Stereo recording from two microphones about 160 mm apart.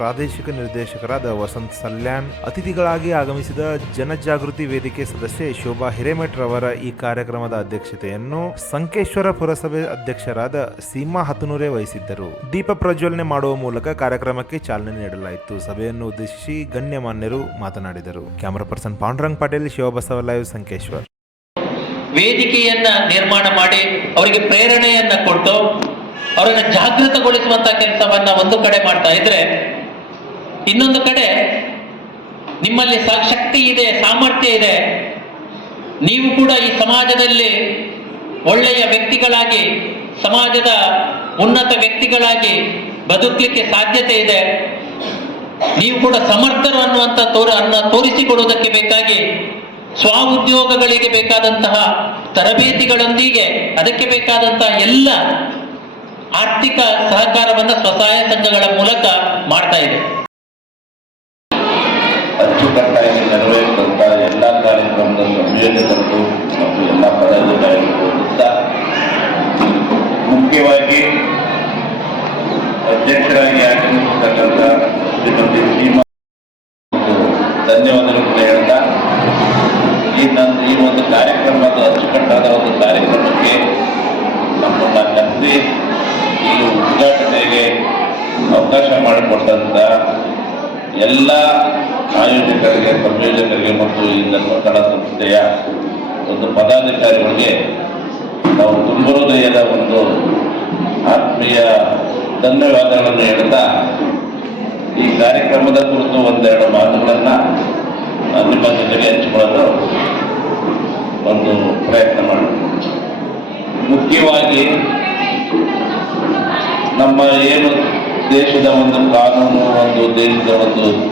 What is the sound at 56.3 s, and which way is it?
A man's voice, 35° right (ahead or behind).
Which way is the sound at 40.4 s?
40° right (ahead or behind).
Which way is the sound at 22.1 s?
30° right (ahead or behind).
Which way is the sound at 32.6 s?
35° right (ahead or behind).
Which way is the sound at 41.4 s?
40° right (ahead or behind).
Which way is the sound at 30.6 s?
35° right (ahead or behind).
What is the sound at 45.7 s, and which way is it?
A man's voice, 35° right (ahead or behind).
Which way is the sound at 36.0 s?
35° right (ahead or behind).